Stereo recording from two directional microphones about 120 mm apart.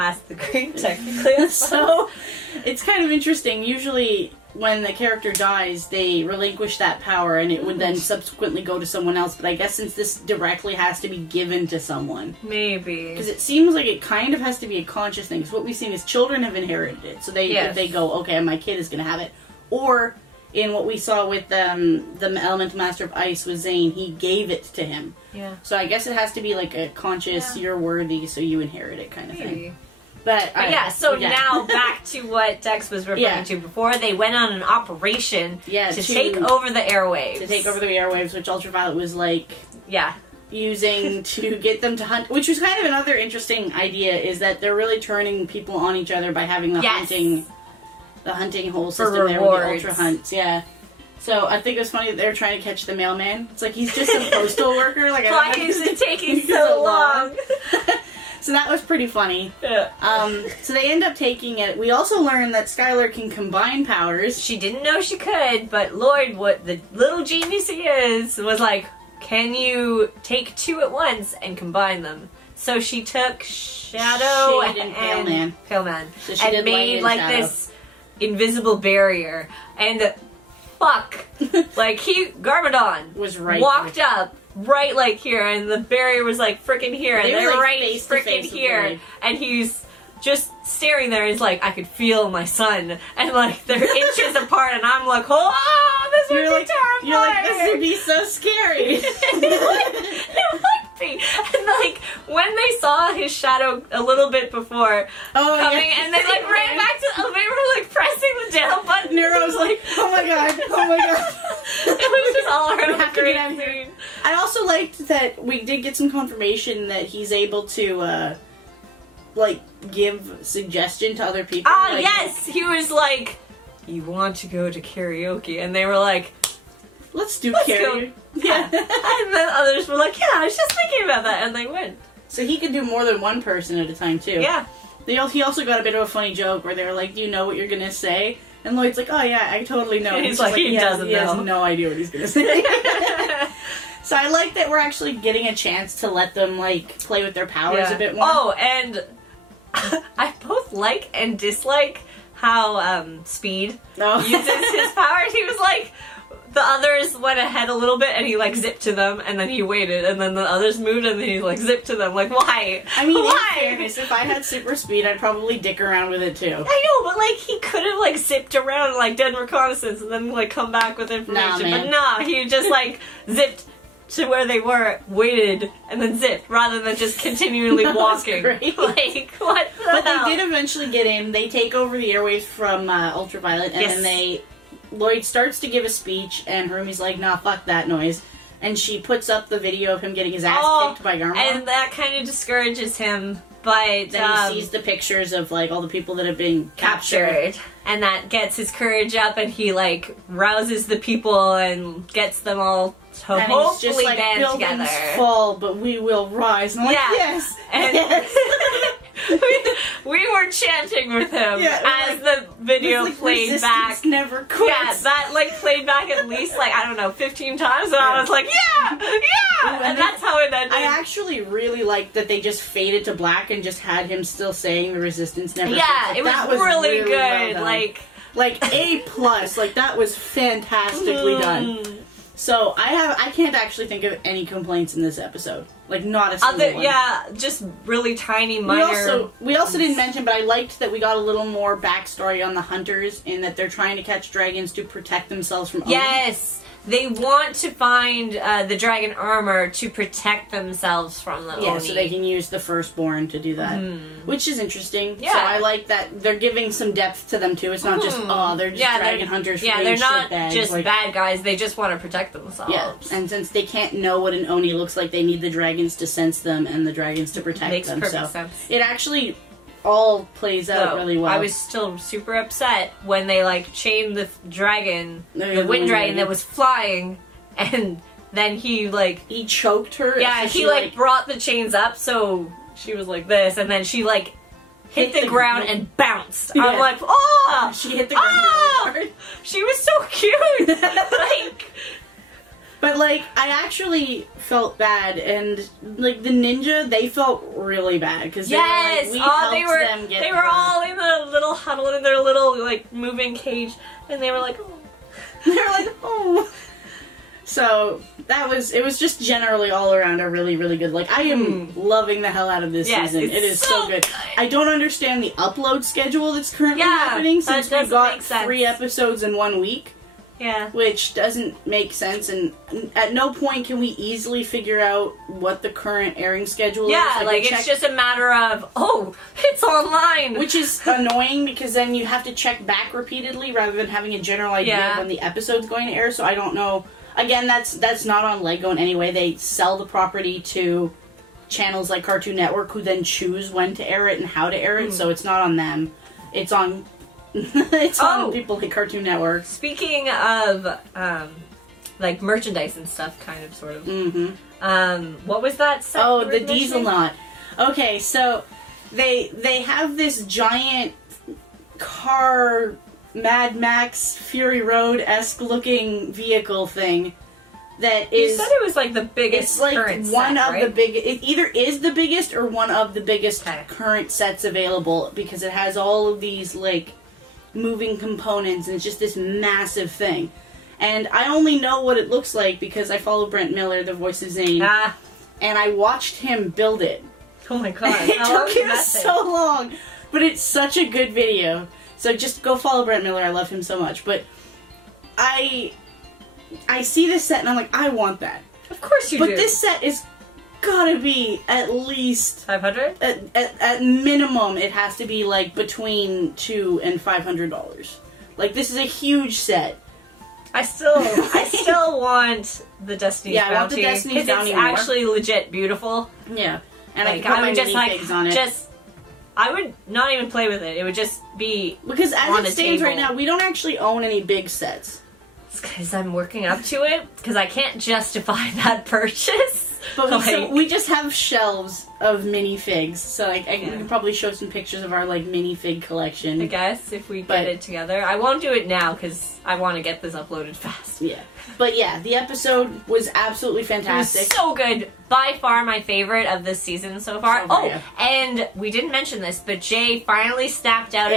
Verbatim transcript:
Ask the queen, technically. So, it's kind of interesting. Usually, when the character dies, they relinquish that power, and it would then subsequently go to someone else. But I guess since this directly has to be given to someone. Maybe. Because it seems like it kind of has to be a conscious thing. Because what we've seen is children have inherited it. So they yes. they go, okay, my kid is going to have it. Or, in what we saw with um, the Elemental Master of Ice with Zane, he gave it to him. Yeah. So I guess it has to be like a conscious, yeah. you're worthy, so you inherit it kind of Maybe. thing. But, but yeah, so yeah. now back to what Dex was referring yeah. to before. They went on an operation yeah, to, to take over the airwaves. To take over the airwaves, which Ultraviolet was like yeah. using to get them to hunt. Which was kind of another interesting idea, is that they're really turning people on each other by having the yes. hunting the hunting whole system there with the Ultra hunts. Yeah. So I think it was funny that they were trying to catch the mailman. It's like, he's just a postal worker. Like, why is it taking so long? So that was pretty funny. Yeah. Um, so they end up taking it. We also learned that Skylar can combine powers. She didn't know she could, but Lloyd, what the little genius he is, was like, can you take two at once and combine them? So she took Shadow and, and Pale Man, Pale Man so she and did made like Shadow. This invisible barrier. And fuck, like he, Garmadon was right. Walked up. Right, like here, and the barrier was like freaking here, and they're like right freaking here, and he's just staring there. And he's like, I could feel my son, and like they're inches apart, and I'm like, oh, this would be like, terrifying. You're like, this would be so scary. it, would, it would be. And like when they saw his shadow a little bit before oh, coming, yeah. and they like ran back to the elevator, like pressing the down button. Nero's like, oh my god, oh my god. It was just all around the green screen. I also liked that we did get some confirmation that he's able to, uh, like, give suggestion to other people. Ah, like, yes! He was like, you want to go to karaoke? And they were like, let's do let's karaoke. Go. Yeah. And then others were like, yeah, I was just thinking about that. And they went. So he could do more than one person at a time, too. Yeah. They, he also got a bit of a funny joke where they were like, do you know what you're going to say? And Lloyd's like, oh yeah, I totally know. And he's, he's like, like, he, he doesn't has, know. He has no idea what he's going to say. So I like that we're actually getting a chance to let them, like, play with their powers yeah. a bit more. Oh, and I both like and dislike how um, Speed no. uses his powers. He was like, the others went ahead a little bit, and he, like, zipped to them, and then he waited, and then the others moved, and then he, like, zipped to them. Like, why? I mean, why? In fairness, if I had super speed, I'd probably dick around with it, too. I know, but, like, he could have, like, zipped around and, like, done reconnaissance, and then, like, come back with information. Nah, but nah, he just, like, zipped to where they were, waited, and then zipped, rather than just continually walking. Great. Like, what the But hell? They did eventually get in. They take over the airwaves from uh, Ultraviolet, and yes. then they... Lloyd starts to give a speech, and Harumi's like, nah, fuck that noise. And she puts up the video of him getting his ass oh, kicked by Garmadon. And that kind of discourages him, but... Then um, he sees the pictures of, like, all the people that have been captured. captured. And that gets his courage up, and he, like, rouses the people and gets them all to and hopefully just, like, band together. Fall, but we will rise. And I'm yeah. like, yes! And yes! we, we were chanting with him yeah, as like, the video like, played back. Never quits. Yeah, that like played back at least like I don't know fifteen times, and yeah. I was like, yeah, yeah, Ooh, and, and that's how it ended. I actually really liked that they just faded to black and just had him still saying the resistance never. Yeah, quits. It was, was really, really good. Well like, like A plus. Like that was fantastically mm. done. So I have I can't actually think of any complaints in this episode. Like not a single Other, one. Yeah, just really tiny minor. We also we also didn't mention, but I liked that we got a little more backstory on the hunters in that they're trying to catch dragons to protect themselves from Owen? Yes! They want to find uh, the dragon armor to protect themselves from the yeah, Oni. So they can use the Firstborn to do that. Mm. Which is interesting. Yeah. So I like that they're giving some depth to them, too. It's not mm. just, oh, they're just yeah, dragon they're, hunters. Yeah, they're not just like, bad guys. They just want to protect themselves. Yeah, and since they can't know what an Oni looks like, they need the dragons to sense them and the dragons to protect Makes them. Makes perfect so sense. It actually all plays out so, really well. I was still super upset when they, like, chained the dragon, no, the, the wind dragon that was flying, and then he, like... He choked her? Yeah, so he, she, like, like, brought the chains up, so she was like this, and then she, like, hit, hit the, the ground and bounced. Yeah. I'm like, oh! She hit the ground oh! really hard. She was so cute! Like... But, like, I actually felt bad, and, like, the ninja, they felt really bad, because yes! they were, like, we oh, helped they were, them get They were her. all in a little huddle in their little, like, moving cage, and they were like, oh. They were like, oh. So, that was, it was just generally all around a really, really good, like, I am mm. loving the hell out of this yes, season. It is so, so good. good. I don't understand the upload schedule that's currently yeah, happening, since we got three episodes in one week. Yeah. Which doesn't make sense, and at no point can we easily figure out what the current airing schedule yeah, is. Yeah, like, like it's just a matter of, oh, it's online! Which is annoying, because then you have to check back repeatedly, rather than having a general idea yeah. of when the episode's going to air, so I don't know. Again, that's that's not on LEGO in any way. They sell the property to channels like Cartoon Network, who then choose when to air it and how to air it, mm. so it's not on them. It's on... it's oh, on people like Cartoon Network. Speaking of, um, like, merchandise and stuff, kind of, sort of. Mm-hmm. Um, what was that set? Oh, the Diesel Knot. Okay, so they they have this giant car, Mad Max, Fury Road-esque looking vehicle thing that is... You said it was, like, the biggest current set, It's, like, one set, of right? the big... It either is the biggest or one of the biggest okay. current sets available, because it has all of these, like... moving components, and it's just this massive thing. And I only know what it looks like because I follow Brent Miller, the voice of Zane, ah. and I watched him build it. Oh my god. It took him so long, but it's such a good video. So just go follow Brent Miller, I love him so much. But I I see this set and I'm like, I want that. Of course you but do. But this set is gotta be at least five hundred. At, at at minimum, it has to be like between two and five hundred dollars. Like, this is a huge set. I still, I still want the Destiny's yeah, Bounty. Yeah, I want the Destiny's Bounty. It's more. actually legit beautiful. Yeah, and like, I, I would just like on it. just. I would not even play with it. It would just be because as on it stands table. right now, we don't actually own any big sets. It's because I'm working up to it because I can't justify that purchase. But we, like, so we just have shelves of minifigs, so like I yeah. can probably show some pictures of our like minifig collection. I guess if we but, get it together, I won't do it now because I want to get this uploaded fast. Yeah, but yeah, the episode was absolutely fantastic. It was so good, by far my favorite of this season so far. So far oh, yeah. and we didn't mention this, but Jay finally snapped out.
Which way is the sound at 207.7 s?
5° left (ahead or behind).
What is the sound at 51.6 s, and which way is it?
A woman's voice, 35° right (ahead or behind).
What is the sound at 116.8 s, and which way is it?
Speech, 35° right (ahead or behind).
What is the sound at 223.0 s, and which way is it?
Speech, 30° right (ahead or behind).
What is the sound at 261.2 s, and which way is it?
Speech, 5° left (ahead or behind).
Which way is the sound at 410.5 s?
5° left (ahead or behind).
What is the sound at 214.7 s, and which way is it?
A woman's voice, 5° left (ahead or behind).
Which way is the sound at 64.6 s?
5° left (ahead or behind).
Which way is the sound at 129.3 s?
5° left (ahead or behind).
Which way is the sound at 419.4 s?
5° left (ahead or behind).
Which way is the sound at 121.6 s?
5° left (ahead or behind).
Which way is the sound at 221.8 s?
45° right (ahead or behind).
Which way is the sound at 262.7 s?
35° right (ahead or behind).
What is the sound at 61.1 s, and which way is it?
A woman's voice, 30° right (ahead or behind).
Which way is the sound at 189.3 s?
40° right (ahead or behind).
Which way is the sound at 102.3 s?
5° left (ahead or behind).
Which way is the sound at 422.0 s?
30° right (ahead or behind).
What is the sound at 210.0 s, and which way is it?
A woman's voice, 5° left (ahead or behind).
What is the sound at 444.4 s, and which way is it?
A woman's voice, 10° left (ahead or behind).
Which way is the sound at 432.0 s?
45° right (ahead or behind).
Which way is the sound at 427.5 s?
5° left (ahead or behind).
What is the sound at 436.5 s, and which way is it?
A woman's voice, 5° left (ahead or behind).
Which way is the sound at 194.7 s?
35° right (ahead or behind).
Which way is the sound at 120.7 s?
35° right (ahead or behind).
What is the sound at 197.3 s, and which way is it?
A woman's voice, 5° left (ahead or behind).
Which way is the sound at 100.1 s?
5° left (ahead or behind).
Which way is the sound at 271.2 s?
5° left (ahead or behind).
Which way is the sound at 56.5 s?
25° right (ahead or behind).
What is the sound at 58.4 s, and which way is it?
A woman's voice, 40° right (ahead or behind).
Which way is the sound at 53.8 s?
5° left (ahead or behind).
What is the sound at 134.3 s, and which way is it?
Speech, 5° left (ahead or behind).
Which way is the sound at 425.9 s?
5° left (ahead or behind).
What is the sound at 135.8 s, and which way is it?
Speech, 30° right (ahead or behind).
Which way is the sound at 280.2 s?
5° left (ahead or behind).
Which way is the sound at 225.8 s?
10° left (ahead or behind).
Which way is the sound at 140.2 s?
5° left (ahead or behind).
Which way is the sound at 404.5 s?
35° right (ahead or behind).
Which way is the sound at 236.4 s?
5° left (ahead or behind).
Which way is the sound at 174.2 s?
5° left (ahead or behind).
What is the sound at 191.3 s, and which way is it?
A woman's voice, 5° left (ahead or behind).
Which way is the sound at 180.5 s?
30° right (ahead or behind).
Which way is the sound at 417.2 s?
5° left (ahead or behind).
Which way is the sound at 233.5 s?
30° right (ahead or behind).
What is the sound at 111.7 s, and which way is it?
A woman's voice, 5° left (ahead or behind).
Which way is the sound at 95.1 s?
5° left (ahead or behind).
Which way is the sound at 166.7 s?
5° left (ahead or behind).